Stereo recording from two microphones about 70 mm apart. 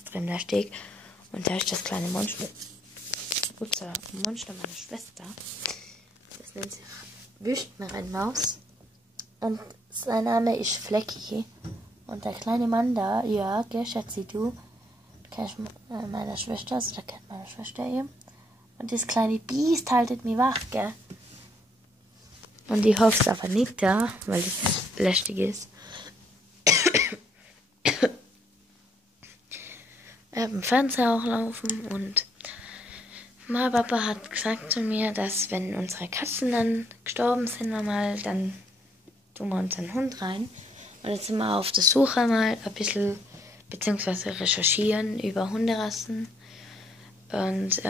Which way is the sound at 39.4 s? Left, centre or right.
Centre.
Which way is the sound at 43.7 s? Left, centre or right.
Right.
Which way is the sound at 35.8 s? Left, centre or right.
Right.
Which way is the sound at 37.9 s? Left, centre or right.
Centre.